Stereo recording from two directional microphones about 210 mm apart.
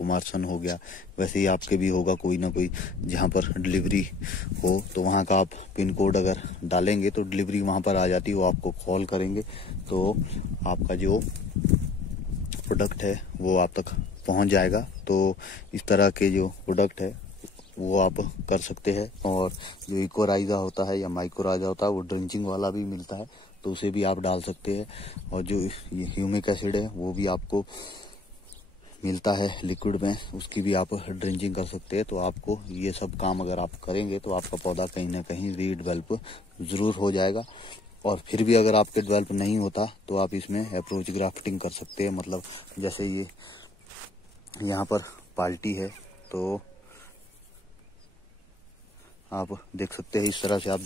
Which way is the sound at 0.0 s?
40° left (ahead or behind).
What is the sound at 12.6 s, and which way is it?
Speech, 40° left (ahead or behind).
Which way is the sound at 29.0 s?
20° left (ahead or behind).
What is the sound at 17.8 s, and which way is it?
Speech, 35° left (ahead or behind).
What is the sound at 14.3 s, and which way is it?
Speech, 55° left (ahead or behind).